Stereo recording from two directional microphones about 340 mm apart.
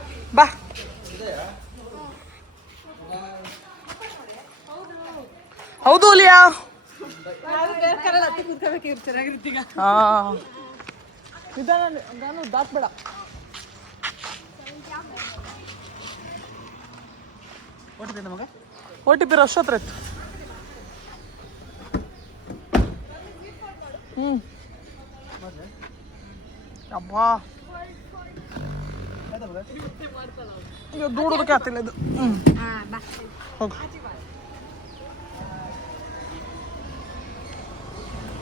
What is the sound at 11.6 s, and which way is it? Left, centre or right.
Speech, centre.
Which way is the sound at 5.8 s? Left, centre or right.
Centre.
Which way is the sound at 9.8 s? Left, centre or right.
Centre.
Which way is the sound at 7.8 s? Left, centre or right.
Left.